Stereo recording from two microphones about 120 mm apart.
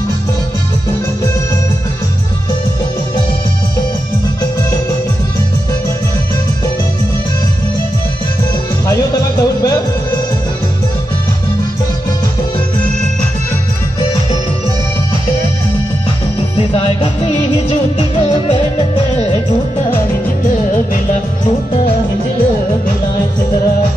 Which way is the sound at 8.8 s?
30° left (ahead or behind).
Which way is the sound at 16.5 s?
50° left (ahead or behind).